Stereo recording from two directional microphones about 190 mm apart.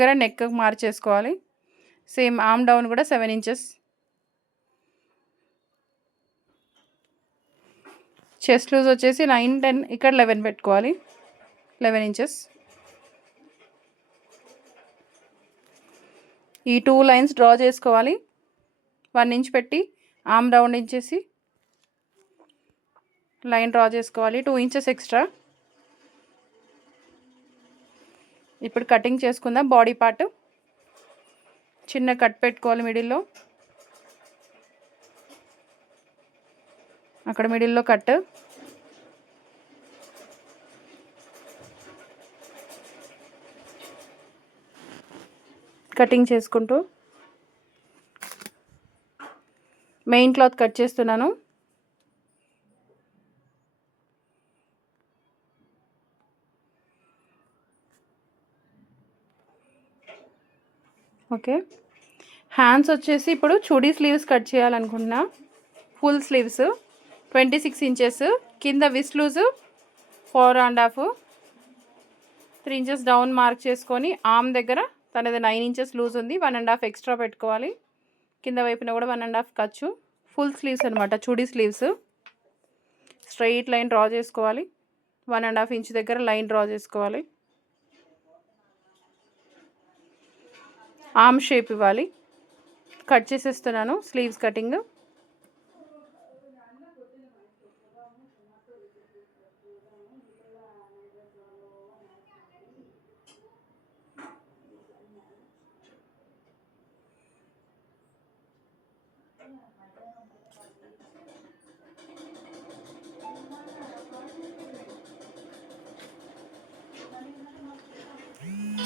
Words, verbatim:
ఇక్కడ neck mark చేసుకోవాలి. Same arm down కూడా సెవెన్ ఇంచెస్, చెస్ట్ లూజ్ వచ్చేసి నైన్ టెన్, ఇక్కడ లెవెన్ పెట్టుకోవాలి, లెవెన్ ఇంచెస్. ఈ టూ లైన్స్ డ్రా చేసుకోవాలి. వన్ ఇంచ్ పెట్టి ఆర్మ్ రౌండ్ ఇంచేసి లైన్ డ్రా చేసుకోవాలి, టూ ఇంచెస్ ఎక్స్ట్రా. ఇప్పుడు కటింగ్ చేసుకుందాం. బాడీ పార్ట్ చిన్న కట్ పెట్టుకోవాలి మిడిల్లో, అక్కడ మిడిల్లో కట్. కటింగ్ చేసుకుంటూ మెయిన్ క్లాత్ కట్ చేస్తున్నాను. ఓకే, హ్యాండ్స్ వచ్చేసి ఇప్పుడు చుడీ స్లీవ్స్ కట్ చేయాలనుకుంటున్నా. Full sleeves twenty six inches, కింద wrist loose four and half, three inches down mark చేసుకొని ఆర్మ్ దగ్గర తనది నైన్ ఇంచెస్ లూజ్ ఉంది, వన్ అండ్ హాఫ్ ఎక్స్ట్రా పెట్టుకోవాలి. కింద వైపున కూడా వన్ అండ్ హాఫ్ ఖర్చు. ఫుల్ స్లీవ్స్ అనమాట, chudi sleeves. Straight line draw చేసుకోవాలి, వన్ అండ్ హాఫ్ ఇంచ్ దగ్గర లైన్ డ్రా చేసుకోవాలి. ఆర్మ్ షేప్ ఇవ్వాలి. కట్ చేసేస్తున్నాను స్లీవ్స్ కటింగ్.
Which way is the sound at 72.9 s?
Centre (ahead or behind).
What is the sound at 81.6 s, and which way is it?
Speech, 10° left (ahead or behind).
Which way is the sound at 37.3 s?
5° right (ahead or behind).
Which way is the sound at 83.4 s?
5° left (ahead or behind).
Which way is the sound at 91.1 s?
Centre (ahead or behind).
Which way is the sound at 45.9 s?
Centre (ahead or behind).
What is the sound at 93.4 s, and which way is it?
A woman's voice, 10° left (ahead or behind).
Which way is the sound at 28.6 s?
5° right (ahead or behind).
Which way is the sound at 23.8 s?
5° right (ahead or behind).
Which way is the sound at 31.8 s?
5° right (ahead or behind).